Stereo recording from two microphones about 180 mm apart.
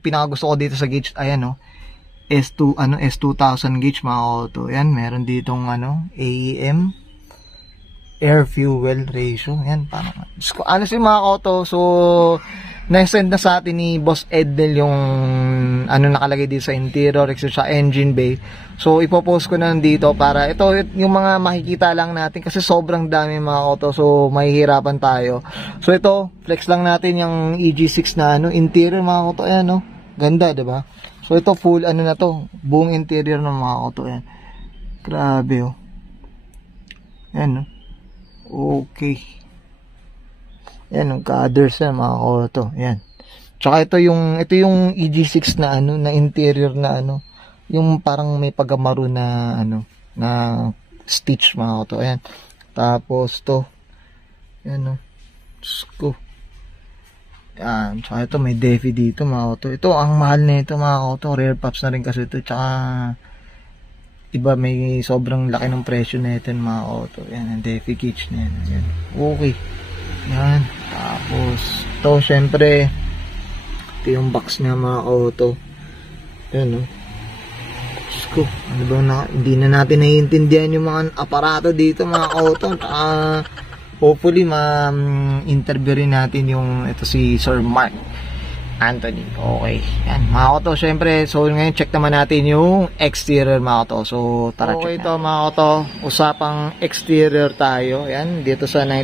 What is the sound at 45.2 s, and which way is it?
Speech, 25° right (ahead or behind).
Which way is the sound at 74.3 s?
Centre (ahead or behind).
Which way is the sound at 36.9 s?
15° right (ahead or behind).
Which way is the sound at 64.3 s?
10° left (ahead or behind).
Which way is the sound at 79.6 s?
Centre (ahead or behind).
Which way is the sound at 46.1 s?
10° right (ahead or behind).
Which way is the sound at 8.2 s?
20° left (ahead or behind).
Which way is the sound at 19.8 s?
Centre (ahead or behind).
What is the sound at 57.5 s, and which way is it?
Speech, 5° left (ahead or behind).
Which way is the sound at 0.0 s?
Centre (ahead or behind).